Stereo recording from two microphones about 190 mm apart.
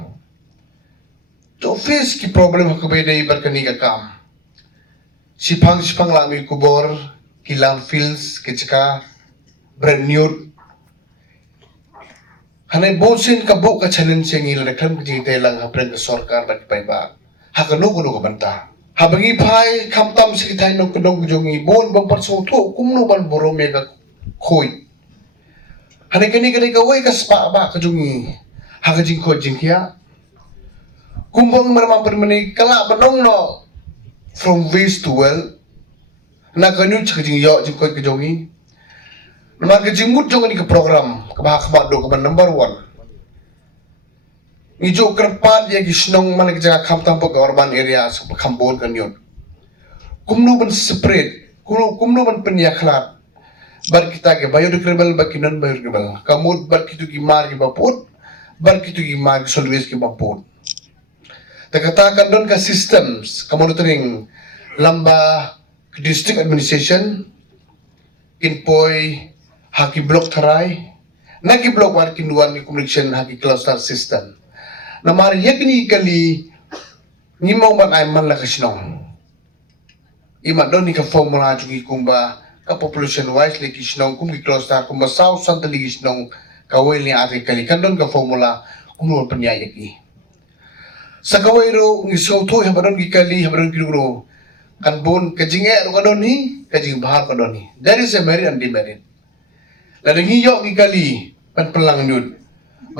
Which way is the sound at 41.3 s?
55° left (ahead or behind).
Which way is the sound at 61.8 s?
55° left (ahead or behind).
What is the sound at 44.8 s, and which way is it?
A man's voice, 55° left (ahead or behind).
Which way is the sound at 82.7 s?
55° left (ahead or behind).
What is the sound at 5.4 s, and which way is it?
Speech, 55° left (ahead or behind).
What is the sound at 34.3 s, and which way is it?
Speech, 55° left (ahead or behind).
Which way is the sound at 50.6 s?
55° left (ahead or behind).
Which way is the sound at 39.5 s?
55° left (ahead or behind).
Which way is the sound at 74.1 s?
55° left (ahead or behind).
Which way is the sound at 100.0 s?
55° left (ahead or behind).